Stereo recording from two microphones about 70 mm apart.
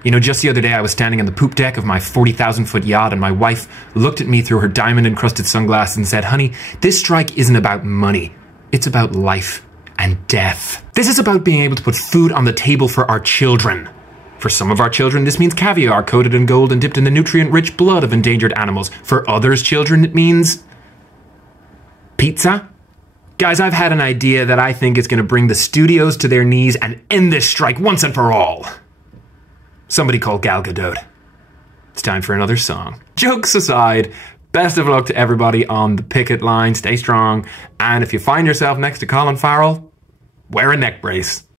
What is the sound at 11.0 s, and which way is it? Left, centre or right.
Speech, left.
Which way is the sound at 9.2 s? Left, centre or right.
Left.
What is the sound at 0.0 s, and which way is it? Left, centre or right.
Speech, left.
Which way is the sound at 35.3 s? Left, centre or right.
Left.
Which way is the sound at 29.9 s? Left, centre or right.
Left.